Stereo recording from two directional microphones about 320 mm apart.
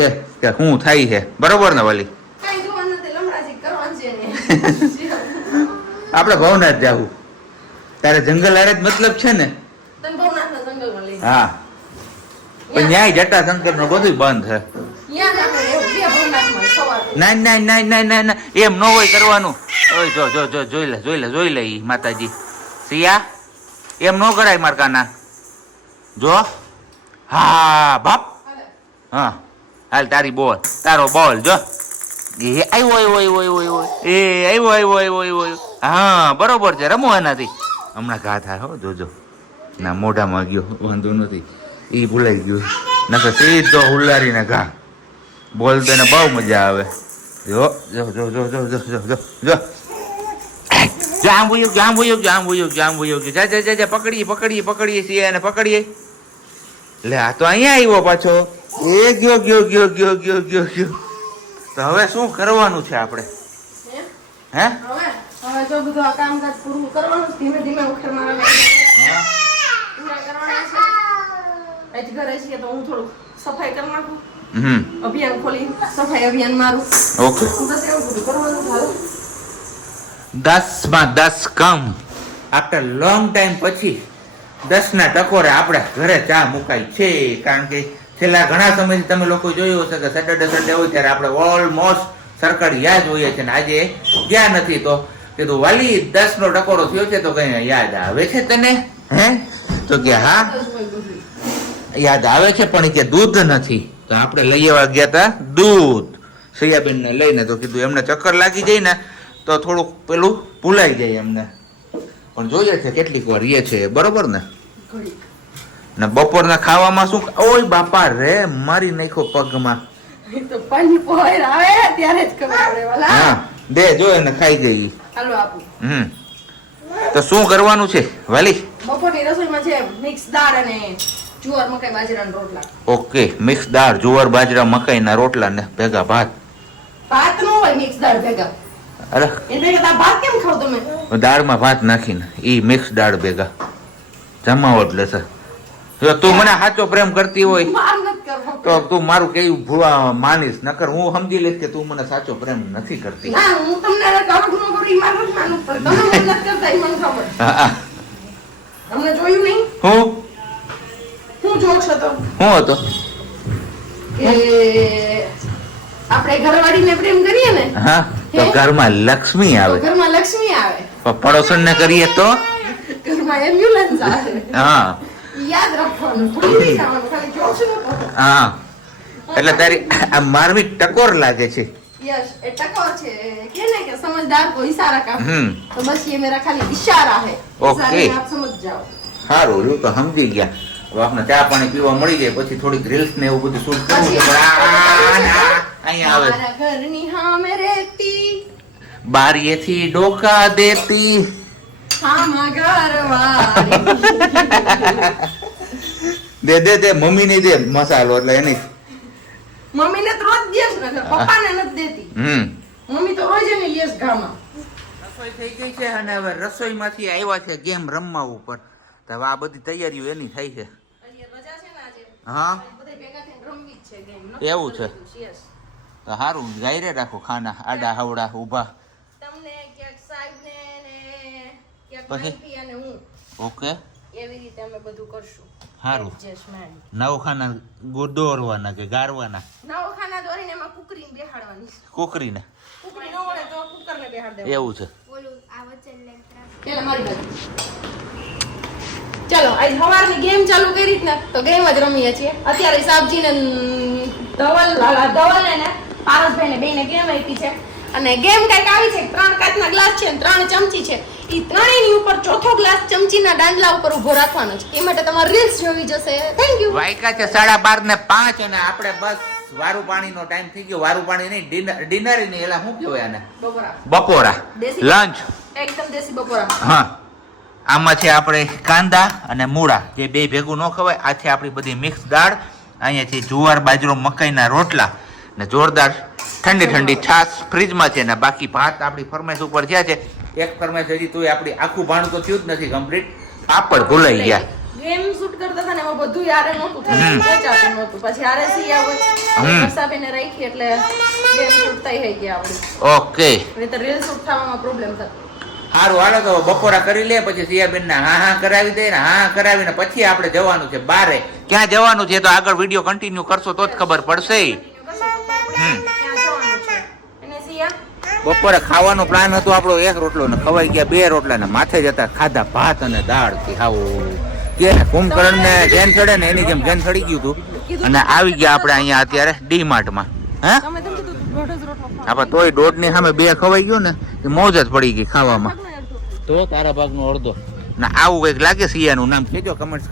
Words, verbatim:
કે શું થાય છે, બરોબર ને વાલી? આપણે ભવનાથ જાવું, તારે જંગલ આરે જ મતલબ છે ને? હા, પણ ન્યાય જટા શંકર નો બધું બંધ છે. ના ના ના ના ના ના એમ ન હોય કરવાનું. ઓય જો જો જો જોઈ લે જોઈ લે જોઈ લે માતાજી સિયા, એમ ન કરાય માર કાના. જો હા બાપ, હા હાલ તારી બોલ, તારો બોલ જો. એ આવ્યો આવ્યો આવ્યો આવ્યો એ આવ્યો આવ્યો આવ્યો આવ્યો. હા બરોબર છે, રમો એનાથી. હમણાં ઘા થાય હો, જોજો. ના મોઢામાં ગયો, વાંધો નથી, એ ભૂલાઈ ગયું. નકર સીધો હુલ્લારીને ઘા. બોલ તો એને બહુ મજા આવે. જો જો જો જો જો જો જો જો જો જામ ભૂયો જામ ભૂયો જામ ભૂયો જામ ભૂયો જા જા જા જા પકડીએ પકડીએ પકડીએ છીએ અને પકડીએ. લે આ તો અહીંયા આવ્યો પાછો. એ ગયો ગયો ગયો ગયો ગયો ગયો ગયો. તો હવે શું કરવાનું છે આપણે? હે હવે હવે જો બધું આ કામકાજ પૂરું કરવાનું છે. ધીમે ધીમે ઉખેર મારવાનું હા પૂરા કરવાના છે. આજ ઘરે છીએ તો હું થોડું સફાઈ કરી નાખું. હમ અભિયાન ખોલી સફાઈ અભિયાન મારું. ઓકે બસ એવું બધું કરવાનું છે. દસ માં દસ કામ આફ્ટર લોંગ ટાઈમ પછી દસ ના ટકોરે આપણે ઘરે ચા મુકાઈ છે. કારણ કે છેલ્લા ઘણા સમયથી તમે લોકો જોયું હશે કે સેટરડે સન્ડે હોય ત્યારે આપણે ઓલમોસ્ટ સરકારી યાદ હોઈએ છીએ ને આજે ગયા નથી. તો કીધું વાલી દસ નો ટકોરો થયો છે તો કઈ યાદ આવે છે તને? હે તો કે હા યાદ આવે છે, પણ કે દૂધ નથી. તો આપણે લઈ આવવા ગયા હતા દૂધ સૈયાબેન ને લઈને. તો કીધું એમને ચક્કર લાગી જાય ને તો થોડુંક પેલું ભૂલાઈ જાય એમને, પણ જોઈએ છે કેટલીક વાર એ છે, બરોબર ને? ને બપોરના ખાવામાં શું? ઓય બાપા રે મારી નાખ્યો પગમાં. તો પાણી પોર આવે ત્યારે જ ખબર પડે વાલા. હા દે જો એને ખાઈ જઈ. હાલો આપું. હમ તો શું કરવાનું છે વાલી? બપોરની રસોઈમાં છે મિક્સ દાળ અને જુવાર મકાઈ બાજરાના રોટલા. ઓકે, મિક્સ દાળ જુવાર બાજરા મકાઈના રોટલા ને ભેગા ભાત. ભાત નો હોય મિક્સ દાળ ભેગા. અરે એટલે કે ભાત કેમ ખાવ તમે? દાળમાં ભાત નાખીને ઈ મિક્સ દાળ ભેગા જમાવટ લેશે. જો તું મને સાચો પ્રેમ કરતી હોય તો તું મારું કેવું ભૂવા માનીશ, નકર હું સમજી લઈશ કે તું મને સાચો પ્રેમ નથી કરતી. ના હું તમને કાવડ ન કરું ઈ મારું માનું, પણ તમે મને નથી કરતા ઈ મને ખબર. હા તમને જોયું નહીં? હું હું જોક્સ હતો. હું હતો કે આપણે ઘરવાળીને પ્રેમ કરીએ ને હા તો ઘરમાં લક્ષ્મી આવે. ઘરમાં લક્ષ્મી આવે. પડોશણ ને કરીએ તો ઘરમાં એમ્બ્યુલન્સ આવે. હા યાદ રાખવાનું, ભૂલી જવાનું, ખાલી જોક્સ નતો. હા એટલે તારી આ મારવી ટકોર લાગે છે. યસ એ ટકોર છે. कहने के समझदार को इशारा का तो बस ये मेरा खाली इशारा है इशारे में आप समझ जाओ हारो लो तो समझी गया अब आपने चा पानी पीवा मળી જાય પછી થોડીક રીલ્સ ને એવું બધું શૂટ કરવું છે પણ અહીં આવે મારા ઘરની સામે રહેતી બારીએથી ડોકા દેતી હા મા ઘરવાળી દે દે દે મમ્મી ને દે મસાલો એટલે એની મમ્મી ને તો રોજ દેસ ને પપ્પા ને નથી દેતી હમ મમ્મી તો રોજ ને યસ ગામા રસોઈ થઈ ગઈ છે અને હવે રસોઈમાંથી આવ્યા છે ગેમ રમવા ઉપર તો હવે આ બધી તૈયારીઓ એની થઈ છે રજા છે ને આજે હા બધે ભેગા થઈને રમવી જ છે ગેમ નો એવું છે યસ તો હારું ગાયરે રાખો ખાના આડા હાવડા ઊભા તમને ક્યાંક સાહેબ ને ને ક્યાંક માઈપી અને હું ઓકે એવી રીતે અમે બધું કરશું હારું નવ ખાના દોરવાના કે ગારવાના નવ ખાના દોરીને એમાં કુકરીને બેહાડવાની કુકરીને કુકરી ન વળે તો કુકરને બેહાડ દેવાનું એવું છે બોલું આ વચ્ચે લેંતરા ચાલો મારી બાજુ ચાલો આજ સવારની ગેમ ચાલુ કરી જ ને તો ગેમ જ રમીએ છીએ અત્યારે સાબજીને ધવલ ધવલ ને પારસભાઈ ને બેને ગેમ આપી છે અને ગેમ કઈક આવી છે ત્રણ કાચના ગ્લાસ છે ત્રણ ચમચી છે ઈ ત્રણેયની ઉપર ચોથો ગ્લાસ ચમચીના દાંડલા ઉપર ઉભો રાખવાનો છે એ માટે તમારે રીલ્સ જોવી જશે થેન્ક યુ વાયકા છે સાડા બાર ને પાંચ અને આપણે બસ વારું પાણીનો ટાઈમ થઈ ગયો વારું પાણી નહીં ડિનર નહીં એલા શું કહેવાય આને બપોરા બપોરા લંચ એકદમ દેશી બપોરા હા આમાં છે આપણે કાંદા અને મૂળા જે બે ભેગું ન ખવાય આથી આપણી બધી મિક્સ દાળ અહીંયાથી જુવાર બાજરો મકાઈના રોટલા ને જોરદાર ઠંડી ઠંડી છાશ ફ્રીજમાં છે ને બાકી ભાત આપણી ફરમાઈશ ઉપર થયા છે એક ફરમાઈશ હજી તોય આપણી આખું ભાણું તો થયું જ નથી કમ્પ્લીટ પાપડ ભૂલાઈ ગયા ગેમ શૂટ કરતા હતા ને એમાં બધું યારે નહોતું થયું વેચાતું નહોતું પછી આરે સી આવે વરસાબેને રાખી એટલે ગેમ શૂટ થઈ ગઈ આપણી ઓકે નહીતર રીલ શૂટ થવામાં પ્રોબ્લેમ થતો હારું હાલો તો બપોરા કરી લે પછી સિયાબેન ના હા હા કરાવી દે ને હા કરાવીને પછી આપણે જવાનું છે બારે ક્યાં જવાનું છે તો આગળ વિડીયો કન્ટિન્યુ કરશો તો જ ખબર પડશે બપોરે ખાવાનો પ્લાન હતો આપણો એક રોટલો ને ખવાઈ ગયા બે રોટલા ને માથે જતા ખાધા ભાત અને દાળ થી ખાવું કે કુંભકર્ણ ને જેન ચડે ને એની જેમ જેન ચડી ગયું હતું અને આવી ગયા આપણે અહીંયા અત્યારે ડી માર્ટ માં હે આપણે તોય દોઢ ની સામે બે ખવાઈ ગયો ને મોજ જ પડી ગઈ ખાવામાં તો તારા ભાગ નો અડધો ના આવું કઈક લાગે સિયાનું નામ કેજો કમેન્ટ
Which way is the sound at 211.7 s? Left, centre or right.
Centre.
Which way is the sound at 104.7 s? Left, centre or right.
Centre.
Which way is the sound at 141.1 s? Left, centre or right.
Centre.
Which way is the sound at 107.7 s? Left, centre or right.
Centre.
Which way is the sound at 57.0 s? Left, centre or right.
Centre.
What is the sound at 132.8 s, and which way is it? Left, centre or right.
A man's voice, centre.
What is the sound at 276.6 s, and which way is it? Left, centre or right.
A man's voice, centre.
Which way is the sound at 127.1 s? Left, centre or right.
Centre.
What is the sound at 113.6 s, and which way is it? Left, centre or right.
A man's voice, centre.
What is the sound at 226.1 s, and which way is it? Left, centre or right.
A woman's voice, centre.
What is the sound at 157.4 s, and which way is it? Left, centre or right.
A man's voice, centre.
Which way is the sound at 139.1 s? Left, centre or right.
Centre.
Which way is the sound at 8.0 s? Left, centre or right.
Centre.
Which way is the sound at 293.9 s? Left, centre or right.
Centre.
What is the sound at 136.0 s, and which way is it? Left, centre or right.
A man's voice, centre.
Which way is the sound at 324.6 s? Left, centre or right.
Centre.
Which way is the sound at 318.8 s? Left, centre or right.
Centre.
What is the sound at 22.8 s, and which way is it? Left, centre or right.
Speech, centre.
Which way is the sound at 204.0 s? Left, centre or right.
Centre.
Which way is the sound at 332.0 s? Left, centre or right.
Centre.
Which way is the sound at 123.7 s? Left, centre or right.
Centre.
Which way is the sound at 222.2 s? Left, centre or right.
Centre.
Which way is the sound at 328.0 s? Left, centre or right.
Centre.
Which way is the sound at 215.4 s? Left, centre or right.
Centre.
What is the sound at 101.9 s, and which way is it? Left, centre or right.
A man's voice, centre.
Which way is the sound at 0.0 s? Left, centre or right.
Centre.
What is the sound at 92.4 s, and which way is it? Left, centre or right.
Speech, centre.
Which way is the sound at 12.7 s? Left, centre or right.
Centre.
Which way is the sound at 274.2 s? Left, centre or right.
Centre.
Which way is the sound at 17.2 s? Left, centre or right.
Centre.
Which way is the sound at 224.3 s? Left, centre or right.
Centre.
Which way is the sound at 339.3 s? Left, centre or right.
Centre.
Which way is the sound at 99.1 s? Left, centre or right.
Centre.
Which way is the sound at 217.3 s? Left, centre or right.
Centre.